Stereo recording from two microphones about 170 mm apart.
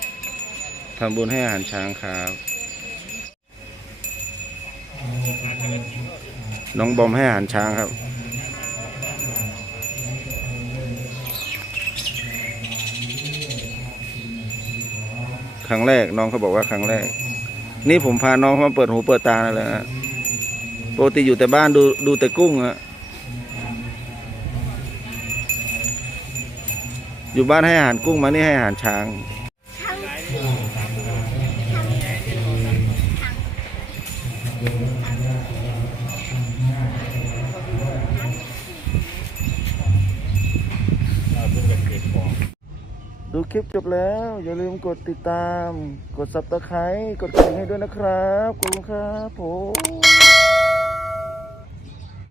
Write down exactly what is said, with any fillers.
ทำบุญให้อาหารช้างครับน้องบอมให้อาหารช้างครับครั้งแรกน้องเขาบอกว่าครั้งแรกนี่ผมพาน้องเขามาเปิดหูเปิดตาเลยนะปกติอยู่แต่บ้านดูดูแต่กุ้งอะอยู่บ้านให้อาหารกุ้งมานี่ให้อาหารช้างดูคลิปจบแล้วอย่าลืมกดติดตามกด ซับสไครบ์ กดกระดิ่งให้ด้วยนะครับขอบคุณครับผม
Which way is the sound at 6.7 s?
5° right (ahead or behind).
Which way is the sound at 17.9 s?
Centre (ahead or behind).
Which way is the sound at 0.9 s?
Centre (ahead or behind).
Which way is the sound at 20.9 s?
5° left (ahead or behind).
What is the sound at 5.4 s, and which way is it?
Chime, 40° left (ahead or behind).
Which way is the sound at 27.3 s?
Centre (ahead or behind).